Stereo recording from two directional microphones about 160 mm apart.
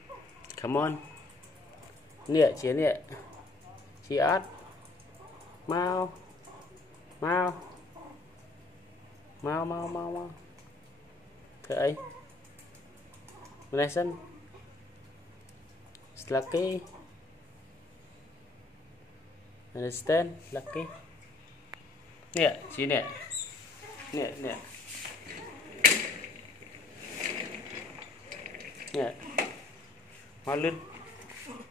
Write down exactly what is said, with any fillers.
Come on. Nè, chị nè. Chị ớt. Mau. Mau. Mau mau mau mau. Thưa ấy. Lesson. It's lucky. Understand? Lucky. Nè, chị nè. Nè, nè. Nè. Mau lên.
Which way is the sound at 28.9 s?
5° left (ahead or behind).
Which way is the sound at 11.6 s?
15° left (ahead or behind).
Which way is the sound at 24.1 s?
20° left (ahead or behind).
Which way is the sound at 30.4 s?
10° left (ahead or behind).